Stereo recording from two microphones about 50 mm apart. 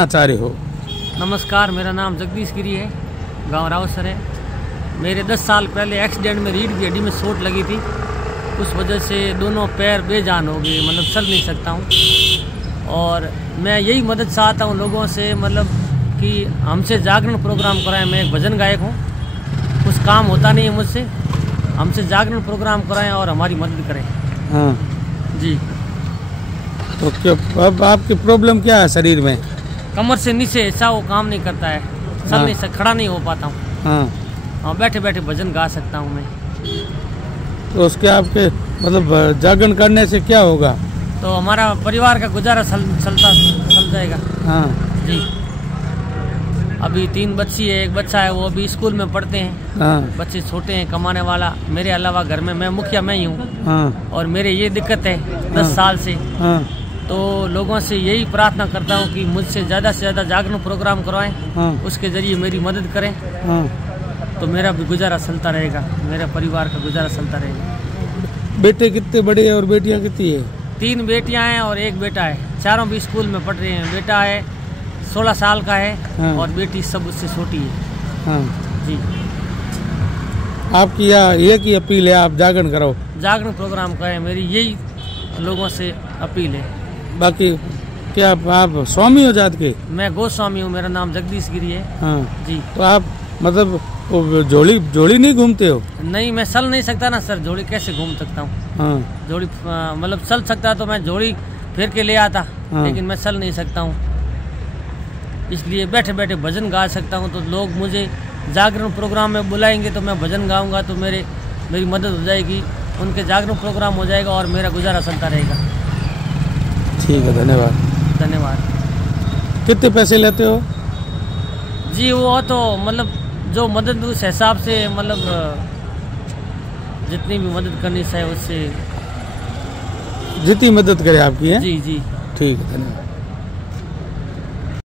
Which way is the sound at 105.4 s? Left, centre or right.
Left.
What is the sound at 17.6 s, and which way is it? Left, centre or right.
Speech, centre.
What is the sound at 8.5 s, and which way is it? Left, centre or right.
Speech, left.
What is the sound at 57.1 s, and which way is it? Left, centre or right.
Speech, left.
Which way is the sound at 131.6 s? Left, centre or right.
Left.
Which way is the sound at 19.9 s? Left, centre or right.
Left.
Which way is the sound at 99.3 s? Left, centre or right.
Left.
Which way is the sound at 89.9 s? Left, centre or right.
Left.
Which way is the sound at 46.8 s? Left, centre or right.
Left.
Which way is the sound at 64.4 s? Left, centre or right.
Left.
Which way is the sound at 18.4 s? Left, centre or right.
Left.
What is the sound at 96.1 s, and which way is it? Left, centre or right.
Speech, left.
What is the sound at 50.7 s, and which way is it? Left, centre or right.
Speech, left.